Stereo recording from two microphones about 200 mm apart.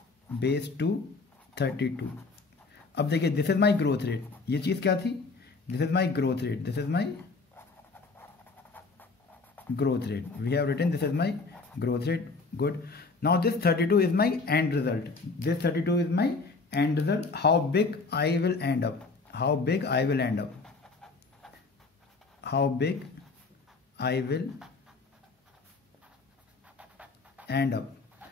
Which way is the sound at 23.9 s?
55° left (ahead or behind).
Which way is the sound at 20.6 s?
Centre (ahead or behind).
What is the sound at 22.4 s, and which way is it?
Speech, 55° left (ahead or behind).